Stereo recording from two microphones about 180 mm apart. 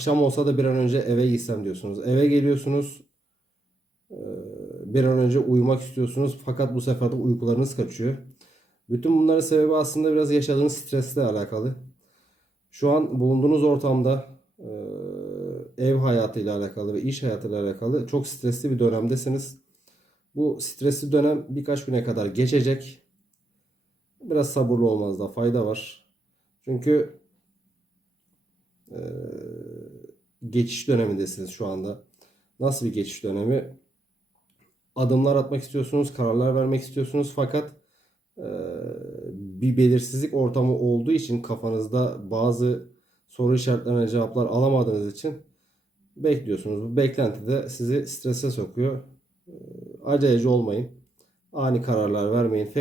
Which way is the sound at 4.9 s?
40° left (ahead or behind).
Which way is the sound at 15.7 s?
40° left (ahead or behind).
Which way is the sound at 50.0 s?
40° left (ahead or behind).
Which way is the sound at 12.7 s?
40° left (ahead or behind).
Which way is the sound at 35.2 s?
40° left (ahead or behind).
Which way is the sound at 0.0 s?
40° left (ahead or behind).